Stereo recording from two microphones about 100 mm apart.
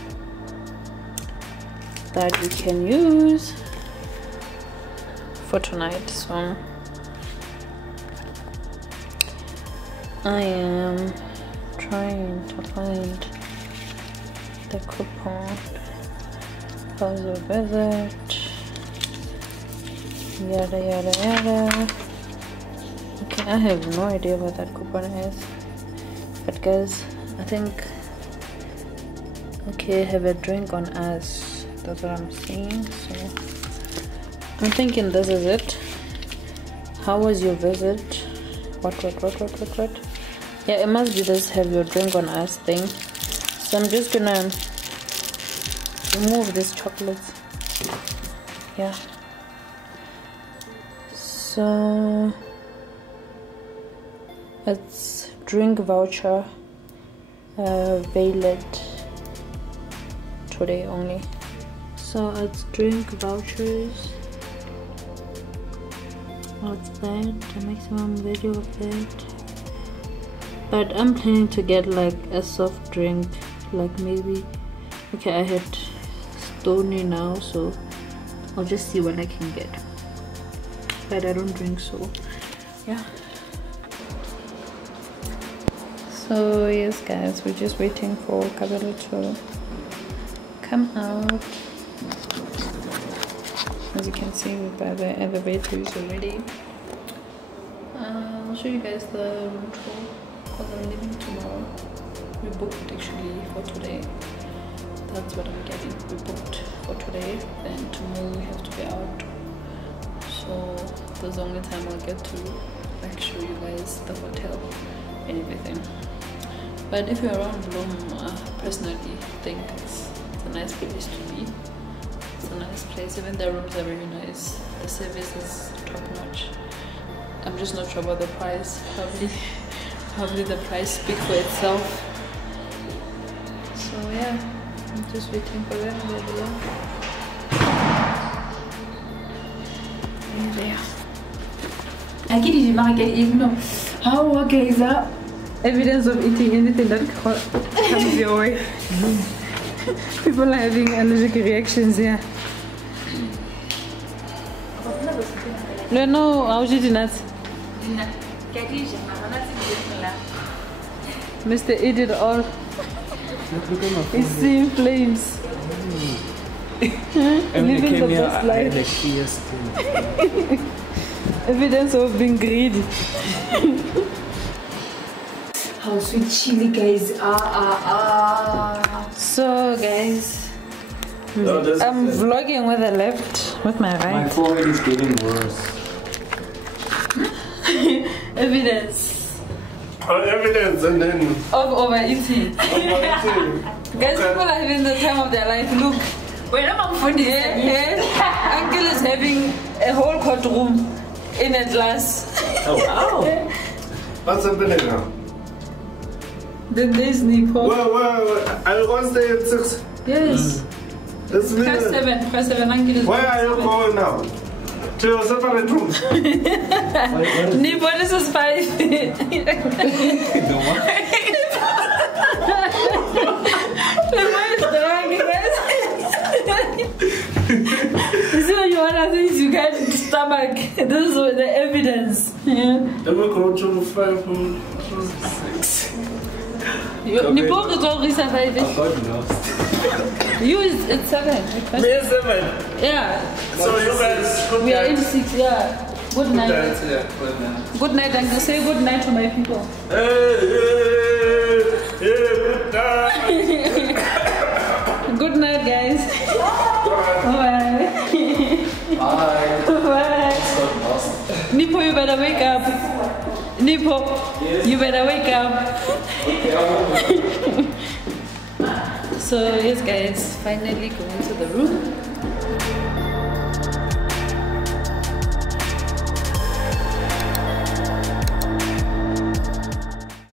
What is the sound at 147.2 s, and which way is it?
Speech, centre (ahead or behind).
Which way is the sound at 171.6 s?
15° right (ahead or behind).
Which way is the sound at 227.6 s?
20° right (ahead or behind).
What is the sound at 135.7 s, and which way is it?
Speech, centre (ahead or behind).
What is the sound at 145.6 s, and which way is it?
A woman's voice, 10° right (ahead or behind).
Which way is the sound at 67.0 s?
Centre (ahead or behind).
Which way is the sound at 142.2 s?
Centre (ahead or behind).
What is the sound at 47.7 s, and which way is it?
Music, 5° right (ahead or behind).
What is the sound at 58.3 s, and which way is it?
Music, centre (ahead or behind).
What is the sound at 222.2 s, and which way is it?
Chuckle, 10° right (ahead or behind).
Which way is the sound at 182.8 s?
15° right (ahead or behind).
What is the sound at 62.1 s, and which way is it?
Music, centre (ahead or behind).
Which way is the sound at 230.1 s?
15° right (ahead or behind).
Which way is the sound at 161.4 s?
5° right (ahead or behind).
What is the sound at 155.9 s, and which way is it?
Speech, 5° right (ahead or behind).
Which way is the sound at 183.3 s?
Centre (ahead or behind).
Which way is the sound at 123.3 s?
Centre (ahead or behind).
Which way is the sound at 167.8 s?
20° left (ahead or behind).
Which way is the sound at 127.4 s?
Centre (ahead or behind).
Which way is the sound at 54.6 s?
20° right (ahead or behind).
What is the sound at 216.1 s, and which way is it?
A woman's voice, 5° right (ahead or behind).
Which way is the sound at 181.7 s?
35° right (ahead or behind).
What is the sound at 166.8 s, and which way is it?
A woman's voice, centre (ahead or behind).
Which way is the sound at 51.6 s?
30° right (ahead or behind).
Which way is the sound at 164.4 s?
5° right (ahead or behind).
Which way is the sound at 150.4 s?
10° right (ahead or behind).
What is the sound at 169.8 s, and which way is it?
Music, 15° right (ahead or behind).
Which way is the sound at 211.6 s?
45° right (ahead or behind).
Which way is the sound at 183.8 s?
10° left (ahead or behind).